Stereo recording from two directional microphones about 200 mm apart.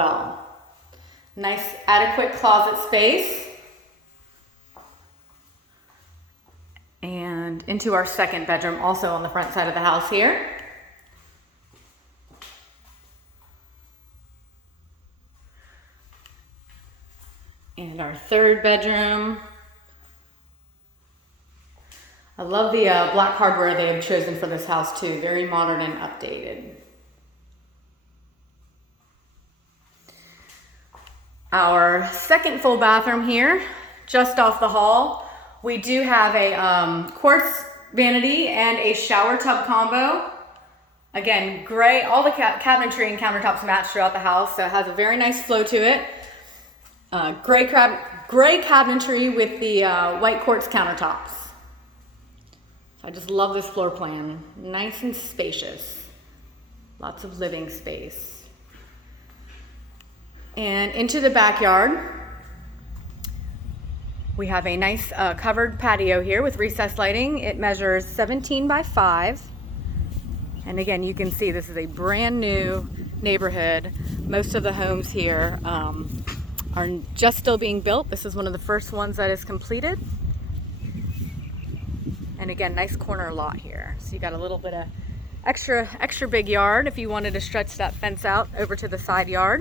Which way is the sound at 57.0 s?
20° right (ahead or behind).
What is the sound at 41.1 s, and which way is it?
A woman's voice, 5° right (ahead or behind).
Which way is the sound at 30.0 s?
15° right (ahead or behind).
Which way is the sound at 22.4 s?
15° right (ahead or behind).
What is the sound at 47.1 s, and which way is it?
A woman's voice, 25° right (ahead or behind).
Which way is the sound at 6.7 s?
5° right (ahead or behind).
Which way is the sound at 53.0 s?
25° right (ahead or behind).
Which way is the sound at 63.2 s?
20° right (ahead or behind).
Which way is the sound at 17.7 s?
25° right (ahead or behind).